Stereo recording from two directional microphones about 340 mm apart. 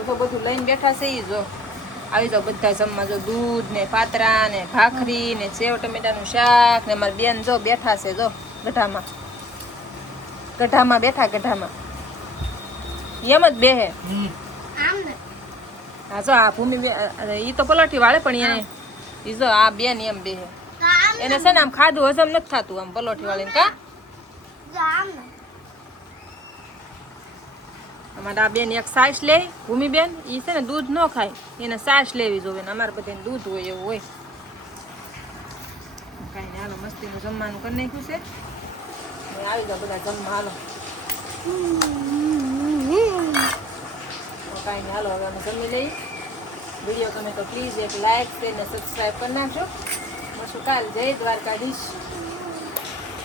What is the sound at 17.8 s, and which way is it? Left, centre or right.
Speech, centre.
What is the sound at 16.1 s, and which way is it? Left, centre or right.
A woman's voice, centre.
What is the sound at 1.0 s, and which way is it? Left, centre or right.
Speech, centre.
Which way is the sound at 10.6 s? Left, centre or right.
Centre.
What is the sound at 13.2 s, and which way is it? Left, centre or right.
Speech, centre.